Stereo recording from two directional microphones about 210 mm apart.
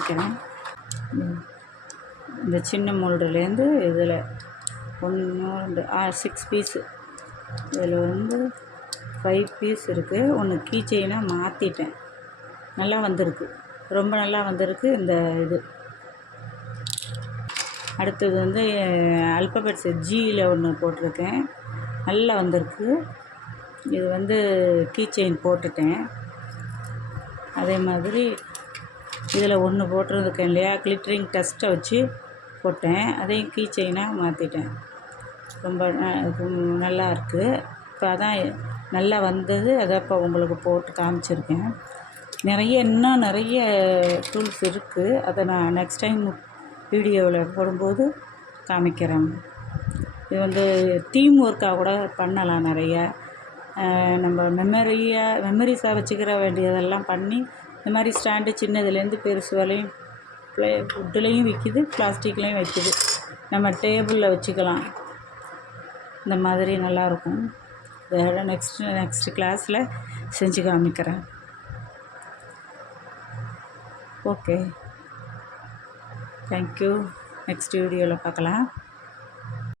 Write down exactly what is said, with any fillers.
வைக்கணும். இந்த சின்ன மோல்டுலேருந்து இதில் ஒன்று ரெண்டு ஆ சிக்ஸ் பீஸு, இதில் வந்து ஃபைவ் பீஸ் இருக்குது. ஒன்று கீ செயினாக மாற்றிட்டேன், நல்லா வந்திருக்கு, ரொம்ப நல்லா வந்திருக்கு இந்த இது. அடுத்தது வந்து அல்பபெட்ஸ் ஜியில் ஒன்று போட்டிருக்கேன், நல்லா வந்திருக்கு. இது வந்து கீ செயின் போட்டுட்டேன். அதே மாதிரி இதில் ஒன்று போட்டிருக்கேன் இல்லையா, கிளிட்டரிங் டஸ்ட்டை வச்சு போட்டேன், அதையும் கீ செயினாக மாற்றிட்டேன். ரொம்ப நல்லா இருக்குது. இப்போ அதான் நல்லா வந்தது, அதை இப்போ உங்களுக்கு போட்டு காமிச்சிருக்கேன். நிறைய இன்னும் நிறைய டூல்ஸ் இருக்குது, அதை நான் நெக்ஸ்ட் டைம் வீடியோவில் போடும்போது காமிக்கிறேன். இது வந்து டீம் ஒர்க்காக கூட பண்ணலாம். நிறைய நம்ம மெமரியாக மெமரிஸாக வச்சுக்கிற வேண்டியதெல்லாம் பண்ணி இந்த மாதிரி ஸ்டாண்டு சின்னதுலேருந்து பெருசு வரையும் ப்ளே வுட்டுலேயும் விற்கிது, பிளாஸ்டிக்லேயும் வைக்கிது. நம்ம டேபிளில் வச்சுக்கலாம், இந்த மாதிரி நல்லாயிருக்கும். இதோட நெக்ஸ்ட் நெக்ஸ்ட் கிளாஸில் செஞ்சு காமிக்கிறேன். Okay, thank you. நெக்ஸ்ட் வீடியோவில் பார்க்கலாம்.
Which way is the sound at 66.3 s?
30° left (ahead or behind).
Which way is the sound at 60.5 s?
25° left (ahead or behind).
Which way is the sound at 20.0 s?
25° left (ahead or behind).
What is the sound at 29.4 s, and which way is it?
Speech, 25° left (ahead or behind).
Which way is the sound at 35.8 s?
25° left (ahead or behind).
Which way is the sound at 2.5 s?
25° left (ahead or behind).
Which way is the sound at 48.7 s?
30° left (ahead or behind).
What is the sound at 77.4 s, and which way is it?
Speech, 30° left (ahead or behind).